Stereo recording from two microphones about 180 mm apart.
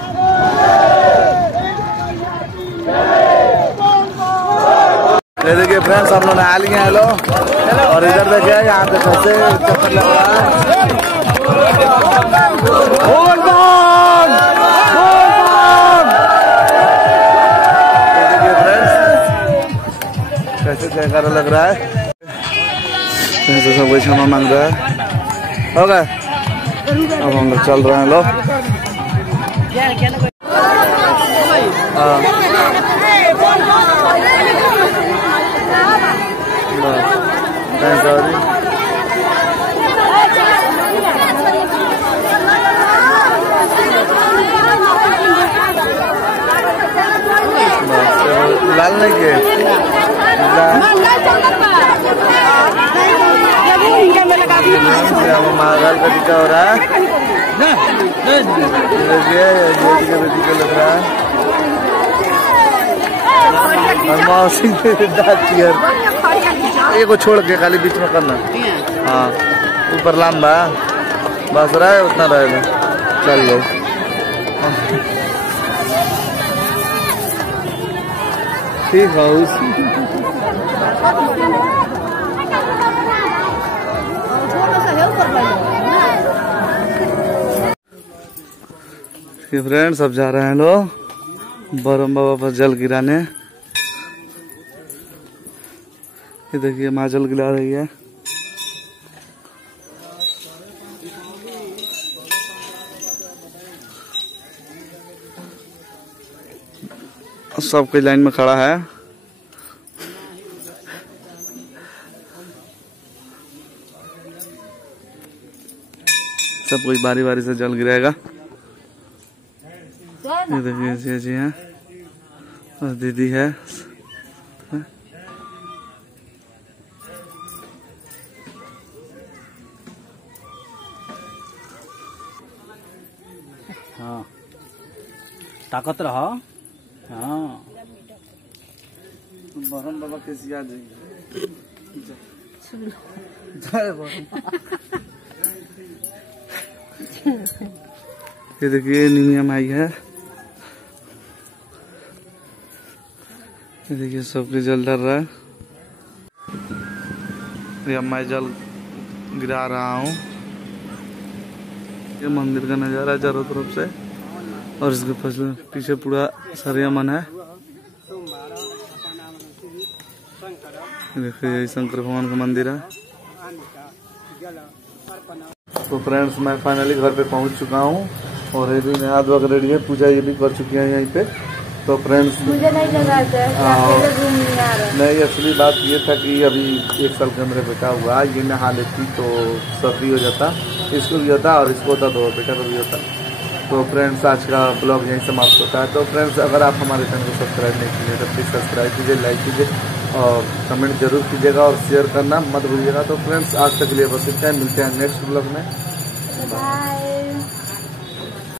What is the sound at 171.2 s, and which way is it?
A man's voice, centre (ahead or behind).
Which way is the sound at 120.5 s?
5° right (ahead or behind).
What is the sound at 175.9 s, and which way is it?
A man's voice, 10° right (ahead or behind).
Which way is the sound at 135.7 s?
10° left (ahead or behind).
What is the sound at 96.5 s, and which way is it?
Speech, centre (ahead or behind).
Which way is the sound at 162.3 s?
Centre (ahead or behind).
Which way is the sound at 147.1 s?
65° left (ahead or behind).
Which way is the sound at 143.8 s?
5° right (ahead or behind).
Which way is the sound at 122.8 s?
Centre (ahead or behind).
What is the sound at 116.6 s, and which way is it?
Speech, centre (ahead or behind).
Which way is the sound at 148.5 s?
5° left (ahead or behind).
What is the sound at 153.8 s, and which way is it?
Speech, 5° left (ahead or behind).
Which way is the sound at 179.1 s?
20° right (ahead or behind).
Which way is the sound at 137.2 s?
5° left (ahead or behind).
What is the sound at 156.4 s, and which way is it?
Music, centre (ahead or behind).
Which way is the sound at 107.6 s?
Centre (ahead or behind).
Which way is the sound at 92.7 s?
Centre (ahead or behind).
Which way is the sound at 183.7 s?
20° right (ahead or behind).